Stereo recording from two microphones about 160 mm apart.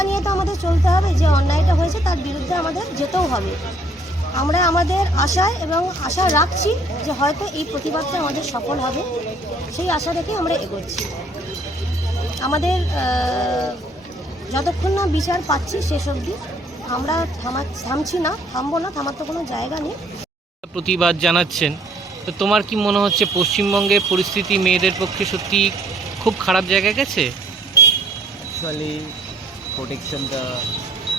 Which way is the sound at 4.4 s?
20° left (ahead or behind).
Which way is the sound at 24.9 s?
20° right (ahead or behind).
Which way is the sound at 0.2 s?
20° left (ahead or behind).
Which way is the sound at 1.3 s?
20° left (ahead or behind).